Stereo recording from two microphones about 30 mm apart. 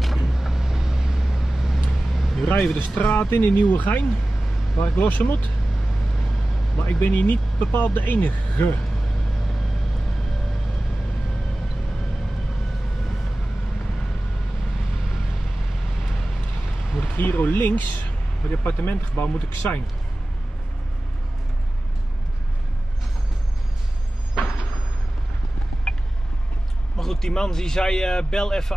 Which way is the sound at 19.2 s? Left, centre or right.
Left.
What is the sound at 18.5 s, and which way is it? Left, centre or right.
Speech, left.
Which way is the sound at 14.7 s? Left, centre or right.
Centre.